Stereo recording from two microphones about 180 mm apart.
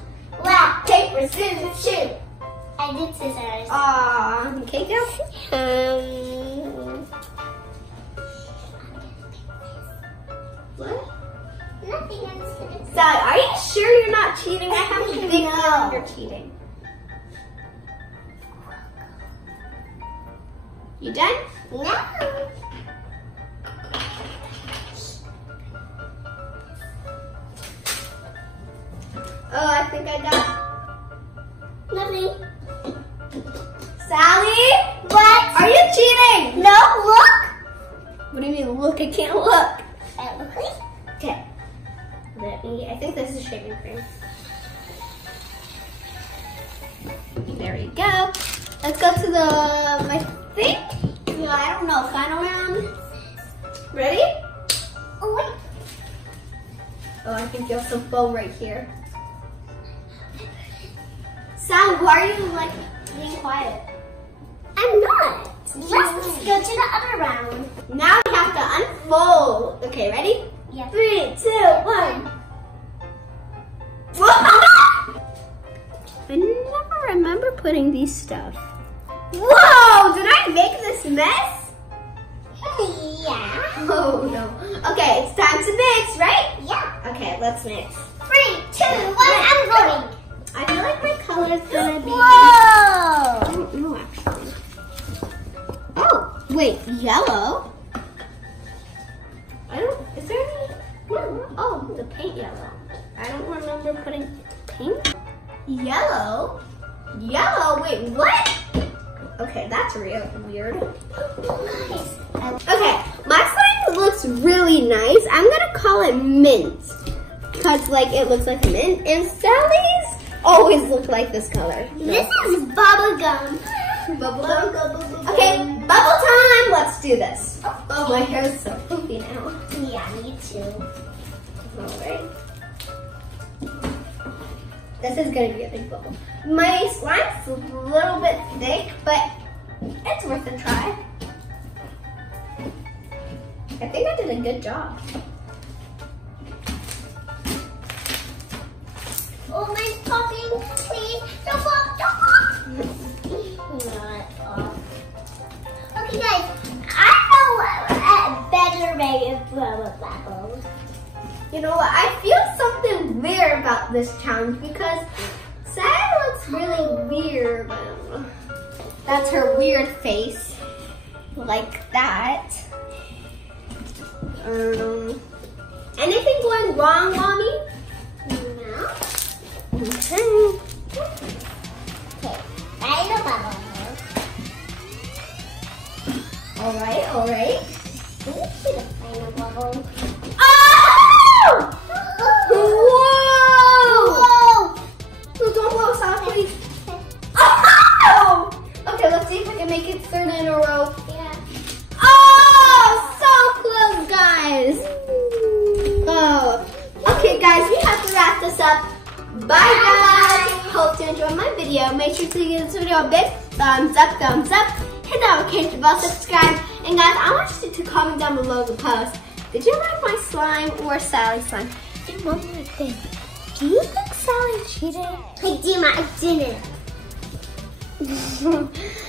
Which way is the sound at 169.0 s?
30° right (ahead or behind).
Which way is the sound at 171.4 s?
40° right (ahead or behind).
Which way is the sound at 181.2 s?
Centre (ahead or behind).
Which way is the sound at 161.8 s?
15° right (ahead or behind).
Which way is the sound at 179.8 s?
Centre (ahead or behind).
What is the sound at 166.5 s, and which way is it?
A woman's voice, 10° right (ahead or behind).